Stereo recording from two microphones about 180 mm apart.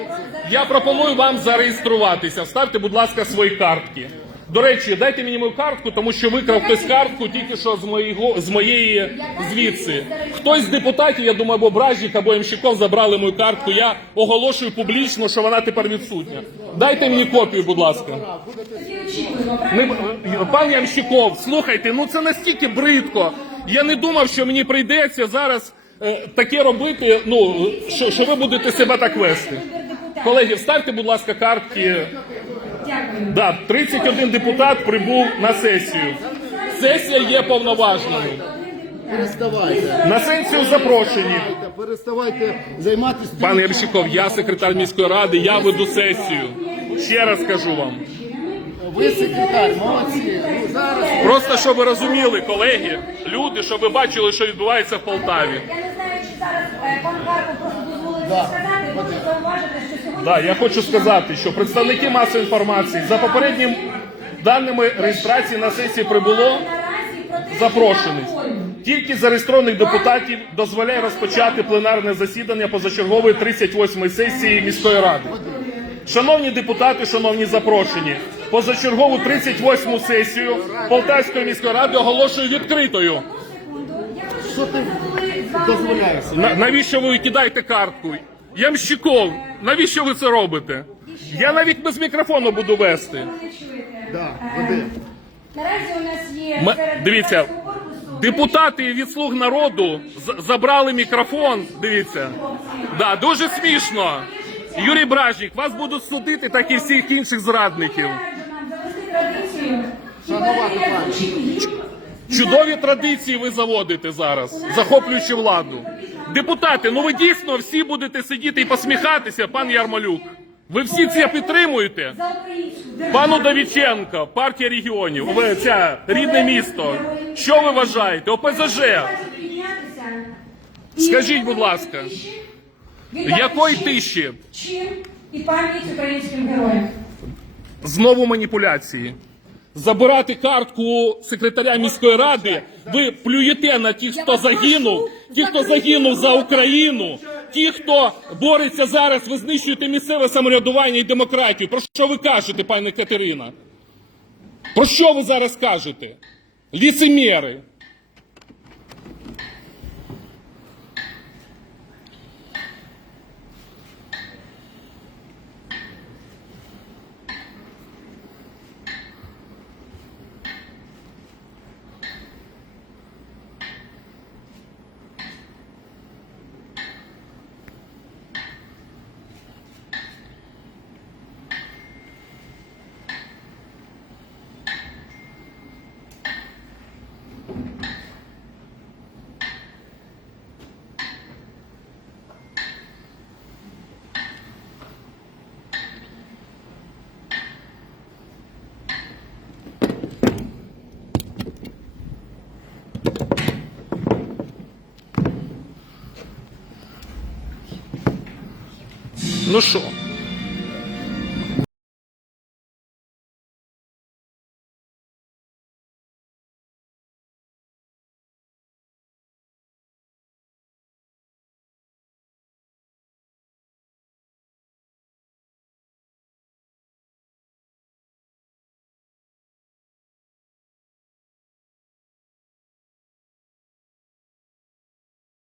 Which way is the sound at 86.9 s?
35° right (ahead or behind).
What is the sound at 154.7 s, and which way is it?
A man's voice, 45° right (ahead or behind).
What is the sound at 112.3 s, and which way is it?
A man's voice, 20° right (ahead or behind).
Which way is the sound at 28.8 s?
20° right (ahead or behind).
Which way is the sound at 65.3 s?
20° right (ahead or behind).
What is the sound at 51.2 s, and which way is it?
A man's voice, 15° right (ahead or behind).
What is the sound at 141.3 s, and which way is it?
A man's voice, 25° right (ahead or behind).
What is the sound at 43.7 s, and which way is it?
A man's voice, 30° right (ahead or behind).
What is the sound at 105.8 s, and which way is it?
A man's voice, 20° right (ahead or behind).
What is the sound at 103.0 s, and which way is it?
A man's voice, centre (ahead or behind).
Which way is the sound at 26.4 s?
50° right (ahead or behind).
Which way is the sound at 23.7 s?
25° right (ahead or behind).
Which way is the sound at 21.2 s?
15° right (ahead or behind).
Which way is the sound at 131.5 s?
5° left (ahead or behind).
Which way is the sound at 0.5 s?
25° right (ahead or behind).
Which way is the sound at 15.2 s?
20° right (ahead or behind).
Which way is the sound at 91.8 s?
30° right (ahead or behind).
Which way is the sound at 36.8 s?
30° right (ahead or behind).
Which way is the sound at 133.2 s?
10° right (ahead or behind).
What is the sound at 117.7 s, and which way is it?
A man's voice, 10° right (ahead or behind).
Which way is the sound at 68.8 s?
15° right (ahead or behind).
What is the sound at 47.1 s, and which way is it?
A man's voice, 15° right (ahead or behind).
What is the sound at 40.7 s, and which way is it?
A man's voice, 20° right (ahead or behind).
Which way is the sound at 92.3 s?
10° right (ahead or behind).